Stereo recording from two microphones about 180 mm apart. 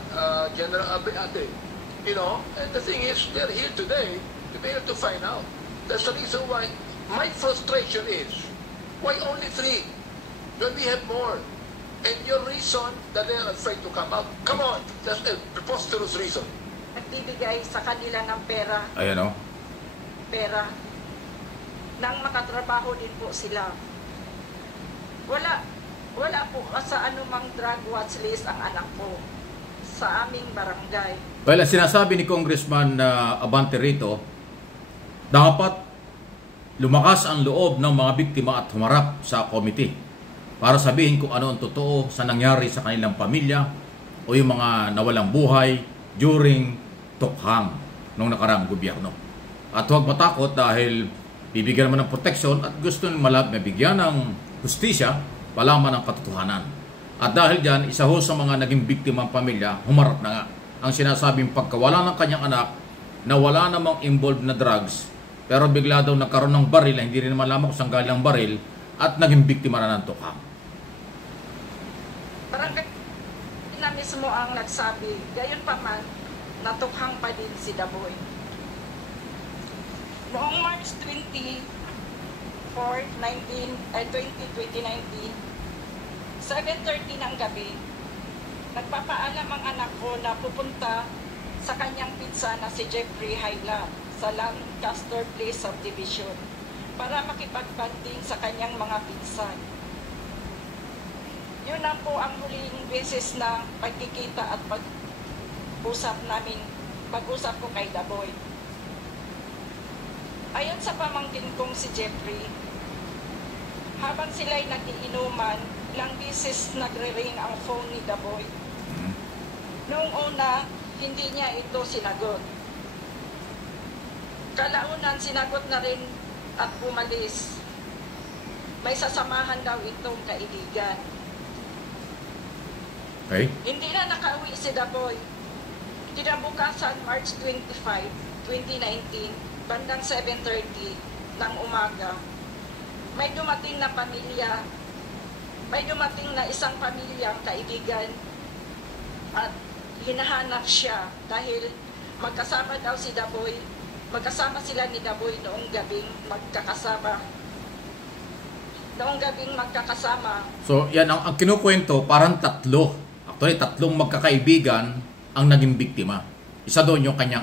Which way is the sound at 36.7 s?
10° left (ahead or behind).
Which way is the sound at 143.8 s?
20° left (ahead or behind).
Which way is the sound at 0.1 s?
15° left (ahead or behind).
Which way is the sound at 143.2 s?
20° left (ahead or behind).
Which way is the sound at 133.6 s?
20° left (ahead or behind).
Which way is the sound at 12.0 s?
15° left (ahead or behind).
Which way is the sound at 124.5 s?
25° left (ahead or behind).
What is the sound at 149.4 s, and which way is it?
A woman's voice, 20° left (ahead or behind).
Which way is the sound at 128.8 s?
20° left (ahead or behind).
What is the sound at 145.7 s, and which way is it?
A woman's voice, 20° left (ahead or behind).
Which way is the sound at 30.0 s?
15° left (ahead or behind).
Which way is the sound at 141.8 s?
20° left (ahead or behind).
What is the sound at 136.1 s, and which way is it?
A woman's voice, 20° left (ahead or behind).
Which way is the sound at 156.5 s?
20° left (ahead or behind).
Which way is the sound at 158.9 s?
20° left (ahead or behind).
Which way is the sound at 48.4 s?
10° left (ahead or behind).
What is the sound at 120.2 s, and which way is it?
A woman's voice, 25° left (ahead or behind).